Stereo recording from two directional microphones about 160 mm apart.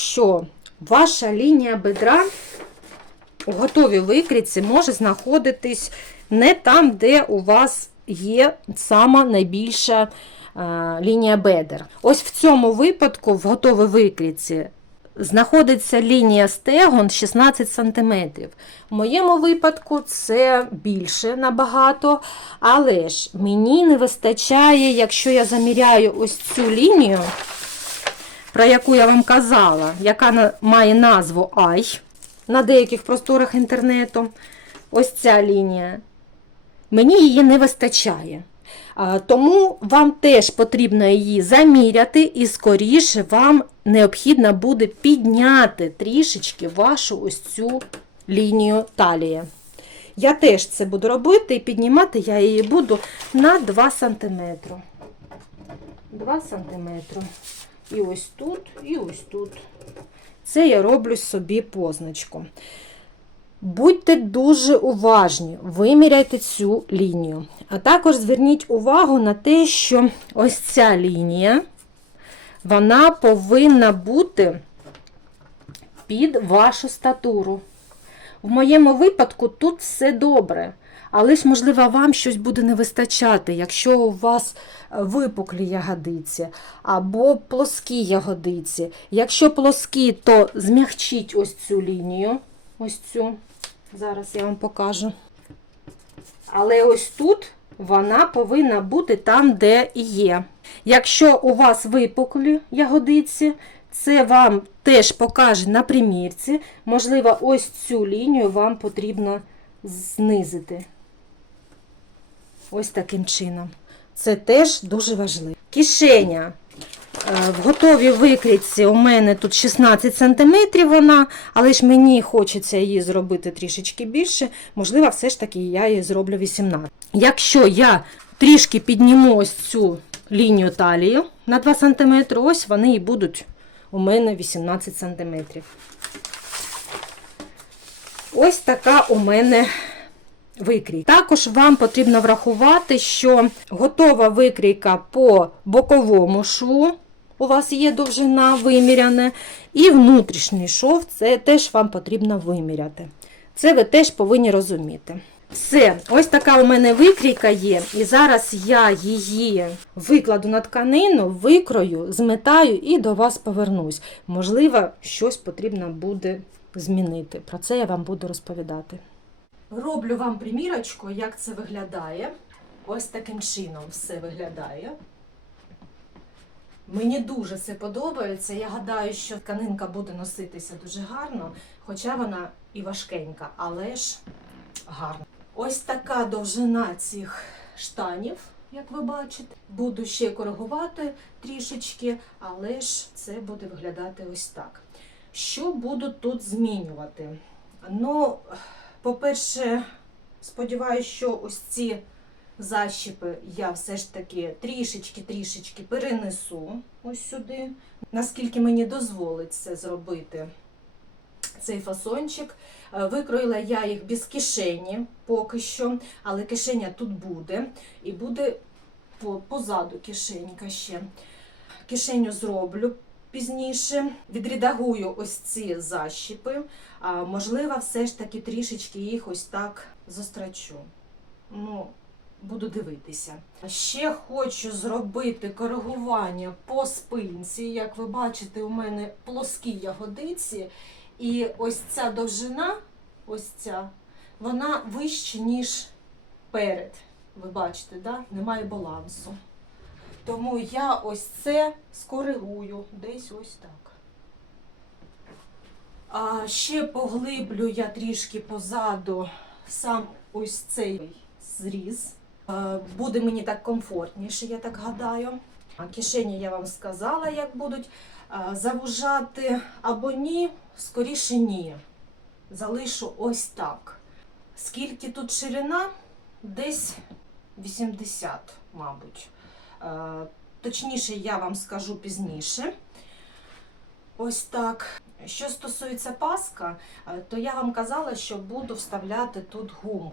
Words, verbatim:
що ваша лінія бедра у готовій викрійці може знаходитись не там, де у вас є сама найбільша е, лінія бедер. Ось в цьому випадку, в готовій викрійці, знаходиться лінія стегон шістнадцять сантиметрів. В моєму випадку це більше набагато, але ж мені не вистачає, якщо я заміряю ось цю лінію, про яку я вам казала, яка має назву Ай на деяких просторах інтернету, ось ця лінія, мені її не вистачає. Тому вам теж потрібно її заміряти, і скоріше вам необхідно буде підняти трішечки вашу ось цю лінію талії. Я теж це буду робити, і піднімати я її буду на два сантиметри. два сантиметри. І ось тут, і ось тут. Це я роблю собі позначку. Будьте дуже уважні, виміряйте цю лінію. А також зверніть увагу на те, що ось ця лінія, вона повинна бути під вашу статуру. В моєму випадку тут все добре, але ж, можливо, вам щось буде не вистачати, якщо у вас випуклі ягодиці або плоскі ягодиці. Якщо плоскі, то змягчіть ось цю лінію, ось цю. Зараз я вам покажу. Але ось тут вона повинна бути там, де і є. Якщо у вас випуклі ягодиці, це вам теж покаже на примірці. Можливо, ось цю лінію вам потрібно знизити. Ось таким чином. Це теж дуже важливо. Кишеня. В готовій викрійці у мене тут шістнадцять сантиметрів вона, але ж мені хочеться її зробити трішечки більше. Можливо, все ж таки я її зроблю вісімнадцять. Якщо я трішки підніму ось цю лінію талії на два сантиметри, ось вони і будуть у мене вісімнадцять сантиметрів. Ось така у мене викрійка. Також вам потрібно врахувати, що готова викрійка по боковому шву, у вас є довжина виміряна, і внутрішній шов, це теж вам потрібно виміряти. Це ви теж повинні розуміти. Все, ось така у мене викрійка є, і зараз я її викладу на тканину, викрою, зметаю і до вас повернусь. Можливо, щось потрібно буде змінити. Про це я вам буду розповідати. Роблю вам примірочку, як це виглядає. Ось таким чином все виглядає. Мені дуже це подобається. Я гадаю, що тканинка буде носитися дуже гарно, хоча вона і важкенька, але ж гарна. Ось така довжина цих штанів, як ви бачите. Буду ще коригувати трішечки, але ж це буде виглядати ось так. Що буду тут змінювати? Ну, по-перше, сподіваюся, що ось ці защіпи я все ж таки трішечки-трішечки перенесу ось сюди. Наскільки мені дозволить це зробити, цей фасончик. Викроїла я їх без кишені поки що, але кишеня тут буде. І буде позаду кишенька ще. Кишеню зроблю пізніше. Відредагую ось ці защіпи. А можливо, все ж таки трішечки їх ось так застрачу. Ну, буду дивитися. Ще хочу зробити коригування по спинці. Як ви бачите, у мене плоскі ягодиці. І ось ця довжина, ось ця, вона вища, ніж перед. Ви бачите, да? Немає балансу. Тому я ось це скоригую. Десь ось так. А ще поглиблю я трішки позаду сам ось цей зріз. Буде мені так комфортніше, я так гадаю. Кишені я вам сказала, як будуть. Завужати або ні, скоріше ні. Залишу ось так. Скільки тут ширина? Десь вісімдесят, мабуть. Точніше, я вам скажу пізніше. Ось так. Що стосується паска, то я вам казала, що буду вставляти тут гумку.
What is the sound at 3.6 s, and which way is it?
A woman's voice, 70° left (ahead or behind).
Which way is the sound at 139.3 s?
90° left.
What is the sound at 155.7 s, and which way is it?
Speech, 90° left.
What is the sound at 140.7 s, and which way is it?
Speech, 80° left.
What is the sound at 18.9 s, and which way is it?
Speech, 40° left (ahead or behind).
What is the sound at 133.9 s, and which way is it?
Speech, 40° left (ahead or behind).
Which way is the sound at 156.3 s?
90° left.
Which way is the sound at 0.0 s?
40° left (ahead or behind).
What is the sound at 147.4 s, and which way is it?
Speech, 40° left (ahead or behind).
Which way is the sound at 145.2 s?
35° left (ahead or behind).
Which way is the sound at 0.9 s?
40° left (ahead or behind).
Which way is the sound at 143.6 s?
55° left (ahead or behind).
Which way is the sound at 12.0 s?
40° left (ahead or behind).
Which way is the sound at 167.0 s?
35° left (ahead or behind).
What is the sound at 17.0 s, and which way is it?
Speech, 90° left.